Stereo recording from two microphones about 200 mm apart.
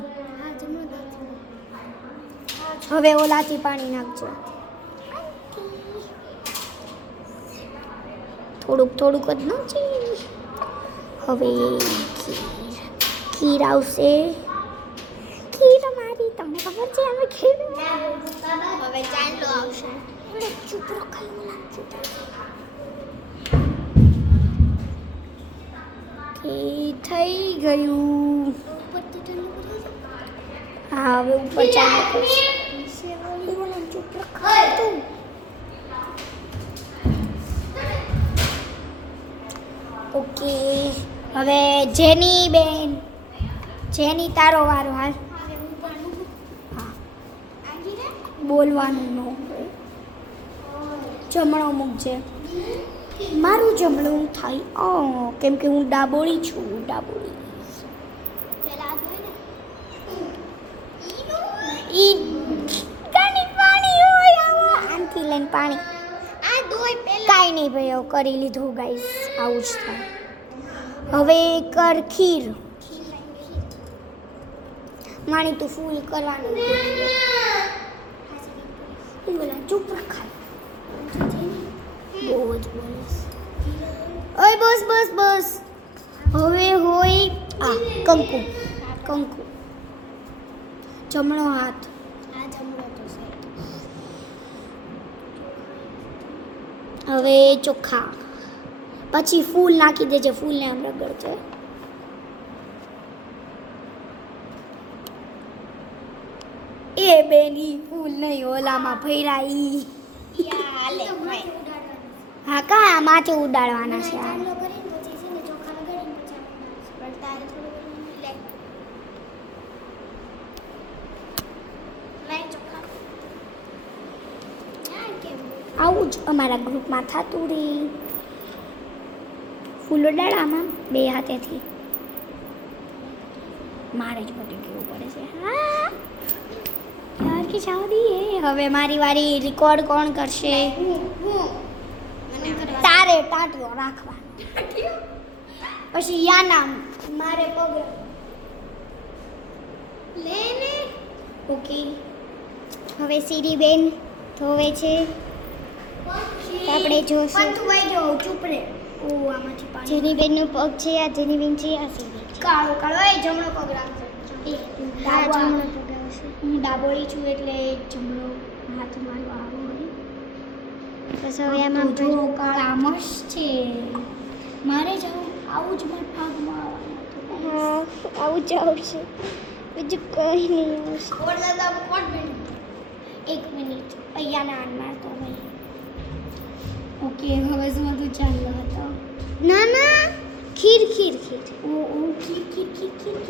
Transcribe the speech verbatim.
હવે ઓલાથી પાણી નાખજો, થોડુંક થોડુંક જ નાખી. હવે ખીર ખીર આવશે. ખીર અમારી તમને ખબર છે અમે ખીર. હવે ચાંદલો આવશે. ચૂપ રહો, ખાલી નાખજો. કે થઈ ગયું. હા હવે ઉપર ચાંદલો કરશે. ચૂપ રહો. ઓકે હવે જેની બેન, જેની તારો વારો. હાલ હા બોલવાનું ન હોય. જમણો મૂકજે. મારું જમણું થાય ઓ કેમ કે હું ડાબોળી છું. ડાબોળી ઈ કાની પાણી હોય. આનથી લઈને પાણી કાંઈ નહીં ભાઈ, હવે કરી લીધું ગાઈસ. આવું જ થાય. હવે કર ખીર. માણી તું ફૂલ કરવાનું. ચૂપ રખાય. બહુ જ બોલીશ. ઓય બસ બસ બસ. હવે હોય આ કંકુ. કંકુ જમણો હાથ. આ જમણો તો છે. હવે ચોખા. પછી ફૂલ નાખી દેજે. ફૂલને આમ રગડજે. એ બેની ફૂલ નહીં ઓલામાં ફેરાઈ. હા કા માથે ઉડાડવાના છે. આવું જ અમારા ગ્રુપમાં થતું રહે. ફૂલ ઉડાડવામાં બે હાથેથી. મારે જ બધું કેવું પડે છે. હા યાર કે શાદી. હવે મારી વારી. રેકોર્ડ કોણ કરશે? તારે ટાંટીઓ રાખવાનો. પછી યાના મારે પગ લેને. ઓકે હવે સીરી બેન ધોવે છે. આપણે જોશું. ચૂપ રે. ઓ આમાંથી પાણી. જેની બેનનો પગ છે. આ જેની બેન છે. આ સીરી કાળો કાળો. એ જમણો પગ રાખજો. ડાબો જમણો પગ આવશે. હું ડાબોળી છું એટલે જમણો હાથ મારો આવો હોય. બસ હવે આમાં જો કાળા મસ્ત છે. મારે જવું આવું જ મારા ભાગમાં આવવાનું. હા આવું જ આવશે. બીજું કંઈ નહીં આવશે. એક મિનિટ અહીંયા ના આન મારતો ભાઈ. ઓકે હવે શું હતું? ચાલો હતો. ના ના ખીર ખીર ખીર. ઓ ઓ ખીર ખીર ખીર ખીર.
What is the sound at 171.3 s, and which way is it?
A woman's voice, 75° left (ahead or behind).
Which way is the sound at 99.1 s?
15° right (ahead or behind).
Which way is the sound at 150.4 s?
35° left (ahead or behind).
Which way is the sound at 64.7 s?
20° left (ahead or behind).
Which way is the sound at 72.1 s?
Centre (ahead or behind).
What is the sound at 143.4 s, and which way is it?
A woman's voice, 15° left (ahead or behind).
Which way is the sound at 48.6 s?
10° left (ahead or behind).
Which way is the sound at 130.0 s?
10° left (ahead or behind).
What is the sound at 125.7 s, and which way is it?
A woman's voice, 20° left (ahead or behind).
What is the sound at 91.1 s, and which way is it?
A woman's voice, 15° right (ahead or behind).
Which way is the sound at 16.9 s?
10° right (ahead or behind).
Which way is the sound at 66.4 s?
40° left (ahead or behind).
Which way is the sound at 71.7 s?
15° left (ahead or behind).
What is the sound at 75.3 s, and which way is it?
A woman's voice, 10° right (ahead or behind).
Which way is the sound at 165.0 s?
55° left (ahead or behind).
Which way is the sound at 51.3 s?
15° left (ahead or behind).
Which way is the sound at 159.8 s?
25° left (ahead or behind).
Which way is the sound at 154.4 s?
35° left (ahead or behind).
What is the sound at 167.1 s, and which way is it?
Child singing, 30° left (ahead or behind).